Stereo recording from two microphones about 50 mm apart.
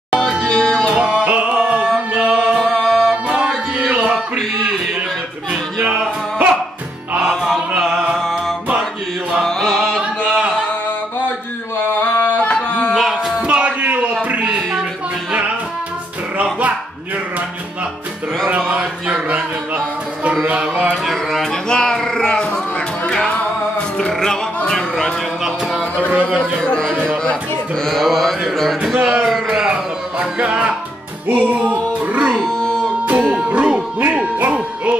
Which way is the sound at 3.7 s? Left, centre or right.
Right.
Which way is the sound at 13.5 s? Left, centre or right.
Right.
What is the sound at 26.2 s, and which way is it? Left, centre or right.
A man's voice, centre.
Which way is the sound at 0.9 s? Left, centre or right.
Centre.